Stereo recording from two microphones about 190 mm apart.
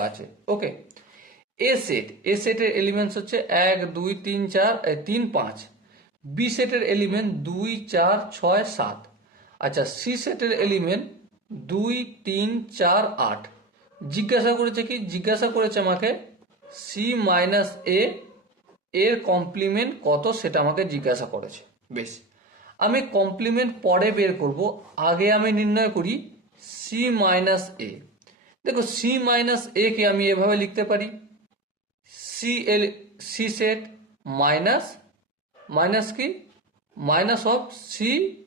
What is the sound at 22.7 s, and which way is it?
Speech, 50° right (ahead or behind).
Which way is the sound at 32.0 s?
50° right (ahead or behind).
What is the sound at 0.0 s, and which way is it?
A man's voice, 50° right (ahead or behind).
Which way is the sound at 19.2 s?
55° right (ahead or behind).